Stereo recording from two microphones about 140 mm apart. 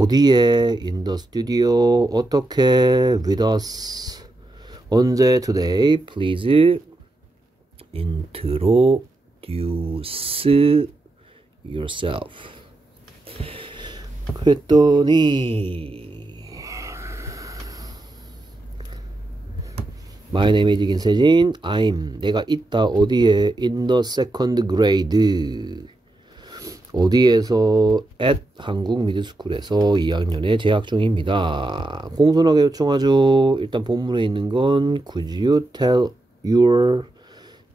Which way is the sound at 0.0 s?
30° right (ahead or behind).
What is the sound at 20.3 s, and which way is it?
Speech, 35° right (ahead or behind).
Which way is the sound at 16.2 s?
30° right (ahead or behind).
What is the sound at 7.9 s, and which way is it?
Speech, 40° right (ahead or behind).